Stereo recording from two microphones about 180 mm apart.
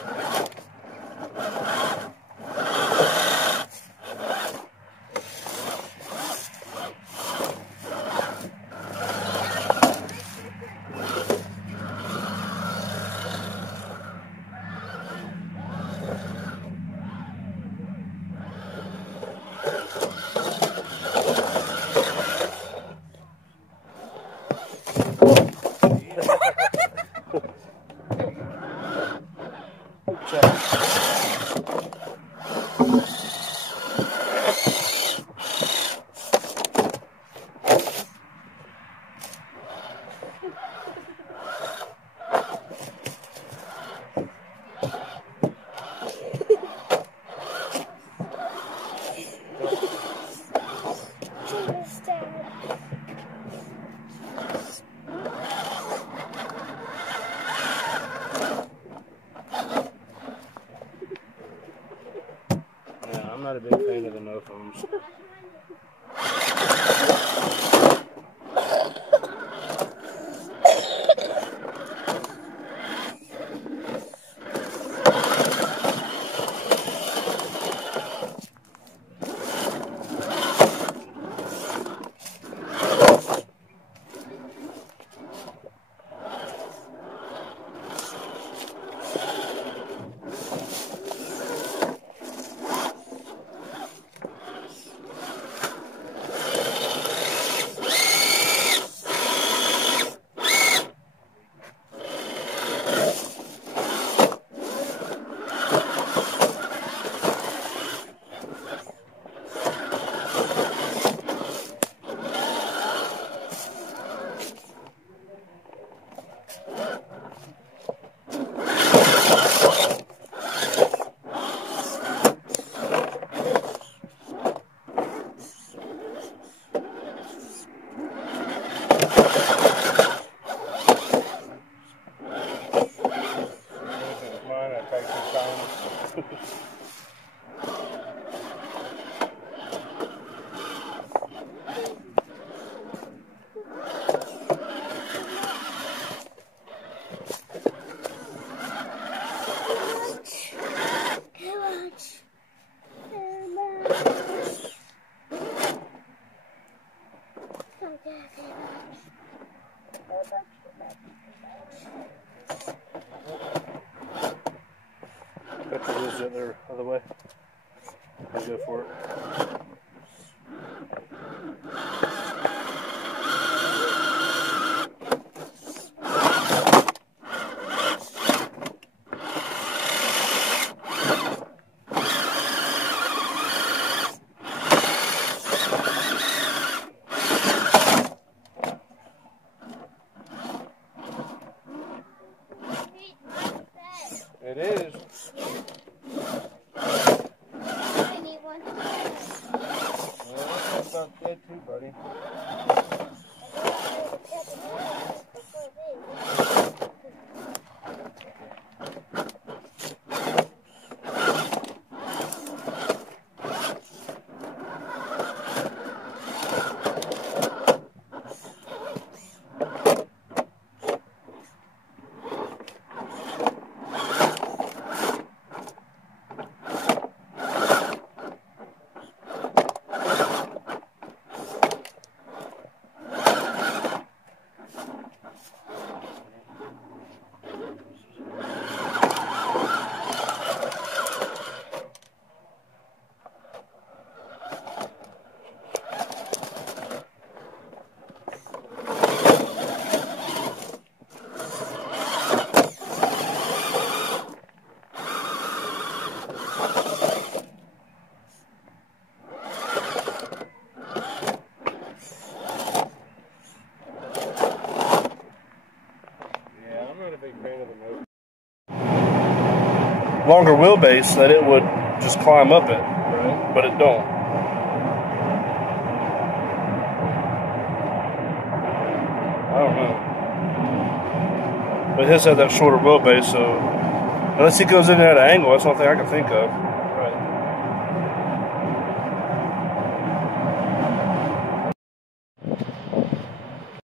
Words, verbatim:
I'm not a big fan of the no foams. Put the other other way. I'll go for it. It is. I need one. Well, that's not dead too, buddy. Longer wheelbase that it would just climb up it, right? But it don't. I don't know. But his has that shorter wheelbase, so unless he goes in at an angle, that's the only thing I can think of.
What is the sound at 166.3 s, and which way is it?
Speech, 15° right (ahead or behind).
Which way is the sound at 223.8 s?
5° right (ahead or behind).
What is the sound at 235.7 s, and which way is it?
Roar, 10° right (ahead or behind).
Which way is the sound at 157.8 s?
70° left (ahead or behind).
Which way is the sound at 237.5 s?
5° right (ahead or behind).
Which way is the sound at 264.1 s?
20° left (ahead or behind).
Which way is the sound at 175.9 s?
10° left (ahead or behind).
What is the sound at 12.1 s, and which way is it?
Vehicle, 15° left (ahead or behind).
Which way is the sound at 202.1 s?
5° left (ahead or behind).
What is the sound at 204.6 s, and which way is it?
Wild animals, 15° left (ahead or behind).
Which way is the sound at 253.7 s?
20° left (ahead or behind).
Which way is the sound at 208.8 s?
10° right (ahead or behind).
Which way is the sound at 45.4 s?
40° right (ahead or behind).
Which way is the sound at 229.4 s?
5° left (ahead or behind).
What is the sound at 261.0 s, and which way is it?
Vehicle, 5° left (ahead or behind).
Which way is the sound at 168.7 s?
10° right (ahead or behind).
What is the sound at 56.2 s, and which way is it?
Vehicle, 5° left (ahead or behind).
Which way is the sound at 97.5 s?
Centre (ahead or behind).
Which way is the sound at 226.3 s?
Centre (ahead or behind).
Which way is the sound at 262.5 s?
25° left (ahead or behind).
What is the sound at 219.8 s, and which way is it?
Vehicle, 25° left (ahead or behind).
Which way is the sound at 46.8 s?
10° right (ahead or behind).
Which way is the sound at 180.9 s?
Centre (ahead or behind).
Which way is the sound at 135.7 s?
45° left (ahead or behind).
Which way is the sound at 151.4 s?
55° left (ahead or behind).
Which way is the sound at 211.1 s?
Centre (ahead or behind).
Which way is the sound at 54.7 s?
20° left (ahead or behind).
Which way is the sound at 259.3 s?
15° left (ahead or behind).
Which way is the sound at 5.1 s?
75° left (ahead or behind).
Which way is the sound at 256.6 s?
25° left (ahead or behind).